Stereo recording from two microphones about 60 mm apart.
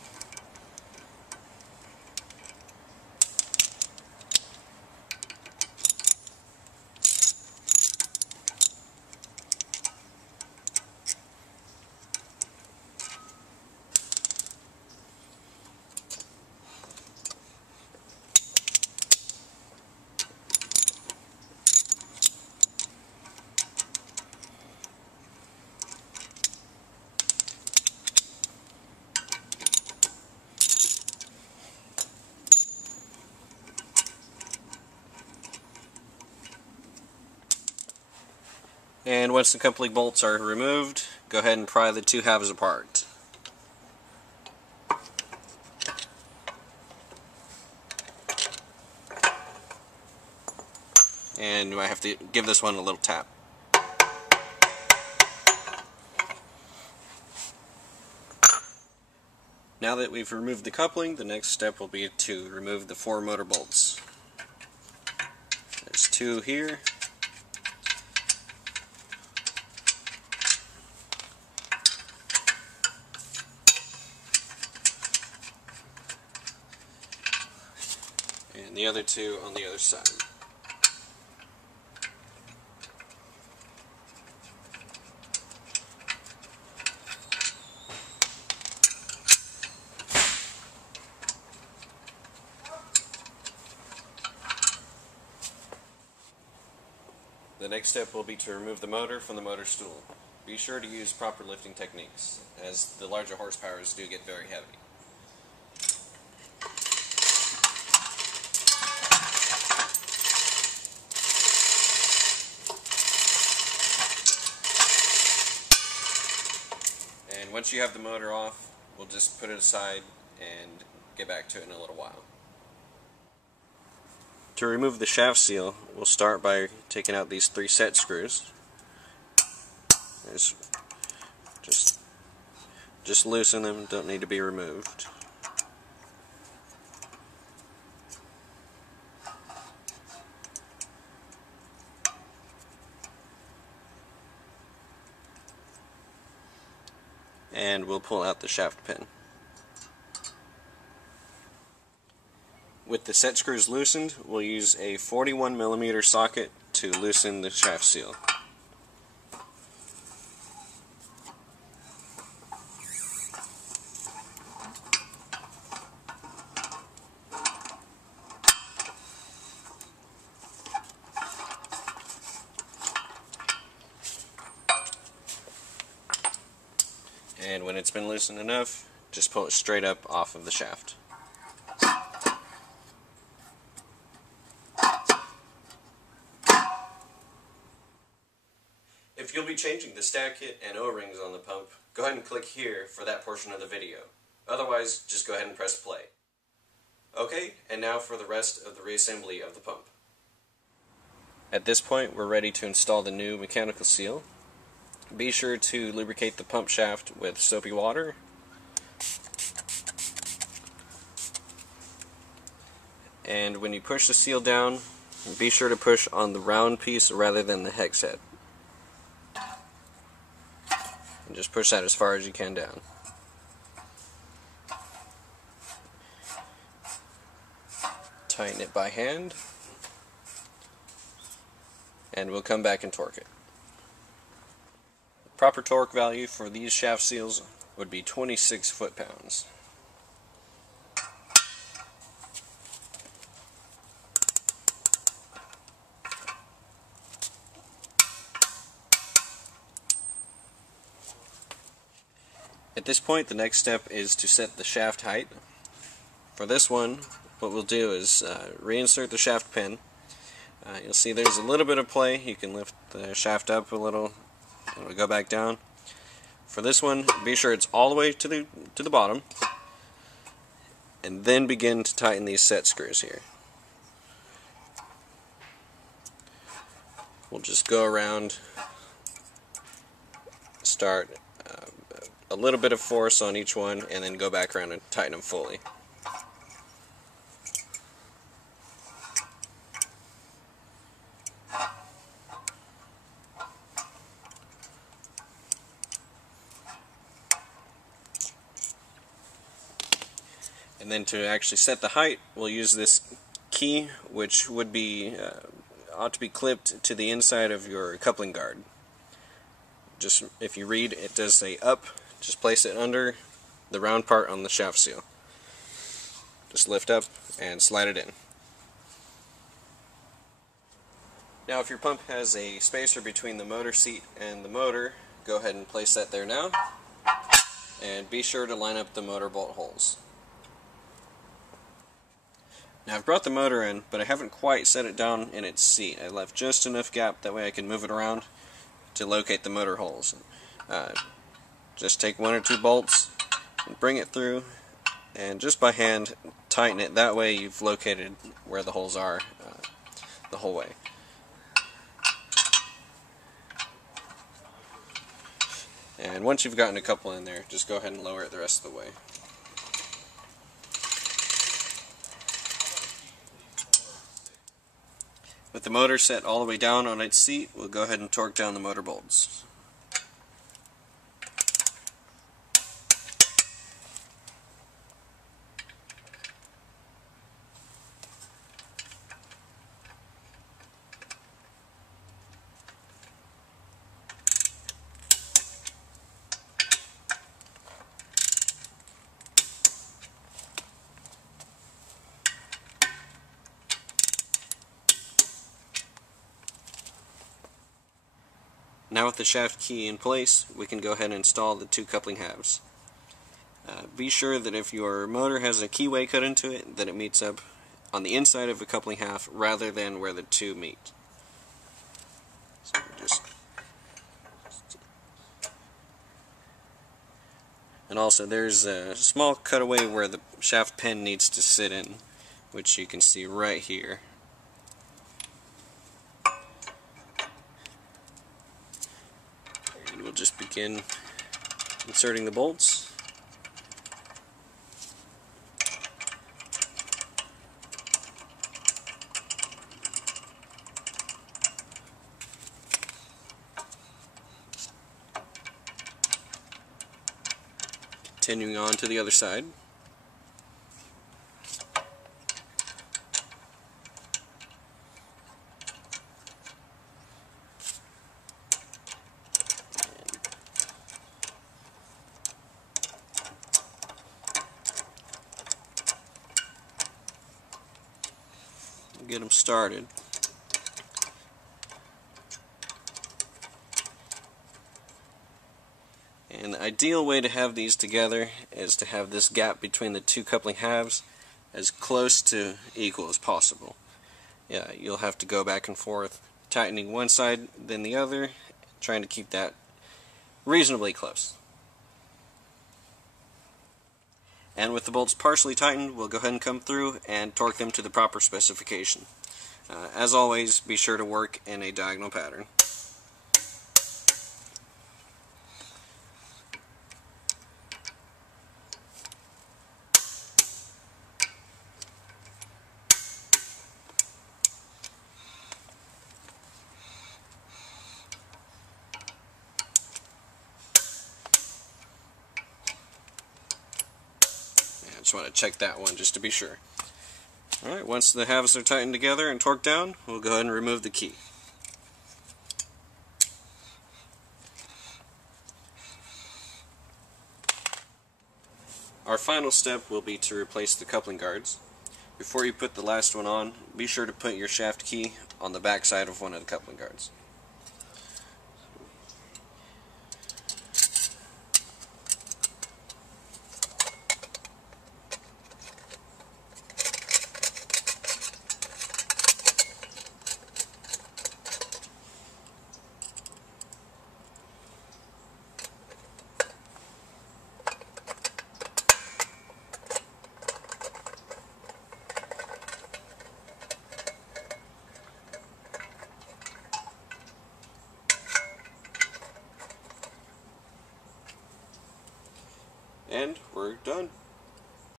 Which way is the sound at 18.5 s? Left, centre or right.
Centre.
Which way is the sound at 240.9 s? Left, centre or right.
Centre.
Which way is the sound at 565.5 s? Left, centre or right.
Centre.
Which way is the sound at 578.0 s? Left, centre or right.
Centre.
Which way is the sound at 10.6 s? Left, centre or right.
Centre.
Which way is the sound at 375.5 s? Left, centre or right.
Centre.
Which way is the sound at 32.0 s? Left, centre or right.
Centre.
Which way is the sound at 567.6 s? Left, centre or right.
Centre.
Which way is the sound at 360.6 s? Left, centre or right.
Centre.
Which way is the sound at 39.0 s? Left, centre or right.
Centre.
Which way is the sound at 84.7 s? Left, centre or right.
Centre.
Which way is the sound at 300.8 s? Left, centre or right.
Centre.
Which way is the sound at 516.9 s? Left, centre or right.
Centre.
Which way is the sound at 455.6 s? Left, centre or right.
Centre.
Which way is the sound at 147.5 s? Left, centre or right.
Centre.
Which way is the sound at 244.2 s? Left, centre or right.
Centre.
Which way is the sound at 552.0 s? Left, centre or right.
Centre.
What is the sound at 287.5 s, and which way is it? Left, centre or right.
Scissors, centre.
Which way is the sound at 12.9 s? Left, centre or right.
Centre.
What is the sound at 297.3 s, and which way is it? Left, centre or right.
Tick-tock, centre.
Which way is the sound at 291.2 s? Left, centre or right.
Centre.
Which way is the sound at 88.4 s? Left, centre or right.
Centre.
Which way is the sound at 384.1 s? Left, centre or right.
Centre.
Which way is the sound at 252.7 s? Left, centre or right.
Centre.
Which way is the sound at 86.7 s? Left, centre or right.
Centre.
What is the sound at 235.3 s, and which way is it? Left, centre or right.
Speech, centre.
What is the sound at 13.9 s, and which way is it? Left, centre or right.
Ratchet, centre.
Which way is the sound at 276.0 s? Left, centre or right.
Centre.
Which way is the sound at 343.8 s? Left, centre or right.
Centre.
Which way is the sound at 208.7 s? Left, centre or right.
Centre.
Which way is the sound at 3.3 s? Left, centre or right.
Centre.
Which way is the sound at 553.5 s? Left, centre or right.
Centre.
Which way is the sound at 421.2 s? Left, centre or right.
Centre.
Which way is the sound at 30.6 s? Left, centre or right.
Centre.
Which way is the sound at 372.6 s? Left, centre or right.
Centre.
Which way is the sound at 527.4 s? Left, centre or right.
Centre.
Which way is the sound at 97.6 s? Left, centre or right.
Left.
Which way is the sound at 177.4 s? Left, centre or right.
Centre.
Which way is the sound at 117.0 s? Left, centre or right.
Centre.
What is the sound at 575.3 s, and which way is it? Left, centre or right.
Tick-tock, centre.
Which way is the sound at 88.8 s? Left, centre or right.
Centre.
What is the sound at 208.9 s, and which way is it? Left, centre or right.
Beatboxing, centre.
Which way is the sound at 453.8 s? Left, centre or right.
Centre.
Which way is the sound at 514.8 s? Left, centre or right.
Centre.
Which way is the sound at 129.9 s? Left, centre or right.
Centre.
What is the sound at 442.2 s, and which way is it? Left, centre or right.
Computer keyboard, right.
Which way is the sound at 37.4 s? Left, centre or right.
Centre.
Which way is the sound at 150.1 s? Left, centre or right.
Centre.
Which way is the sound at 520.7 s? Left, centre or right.
Centre.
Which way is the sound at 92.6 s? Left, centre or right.
Centre.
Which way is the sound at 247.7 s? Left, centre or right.
Centre.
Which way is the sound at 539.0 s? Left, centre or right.
Centre.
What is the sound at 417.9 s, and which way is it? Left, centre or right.
Speech, centre.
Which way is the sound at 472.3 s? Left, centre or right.
Centre.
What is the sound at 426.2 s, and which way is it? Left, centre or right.
Tick-tock, centre.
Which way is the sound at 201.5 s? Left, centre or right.
Centre.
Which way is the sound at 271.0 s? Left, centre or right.
Centre.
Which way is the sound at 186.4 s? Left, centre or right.
Centre.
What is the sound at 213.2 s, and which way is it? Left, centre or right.
Speech, left.